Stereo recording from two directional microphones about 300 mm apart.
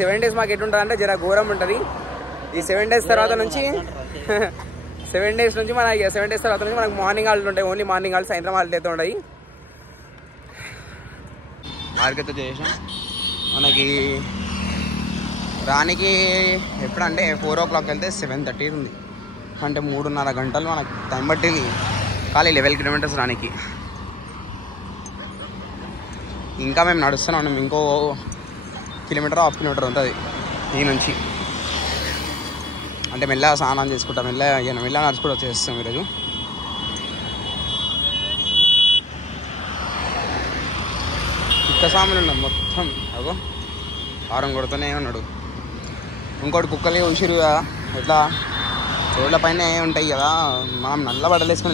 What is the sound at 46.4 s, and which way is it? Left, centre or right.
Speech, centre.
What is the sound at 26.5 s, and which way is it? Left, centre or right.
Speech, centre.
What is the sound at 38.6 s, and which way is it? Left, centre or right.
Vehicle, left.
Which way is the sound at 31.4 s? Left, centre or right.
Left.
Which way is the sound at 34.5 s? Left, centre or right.
Centre.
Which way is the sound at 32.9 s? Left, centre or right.
Centre.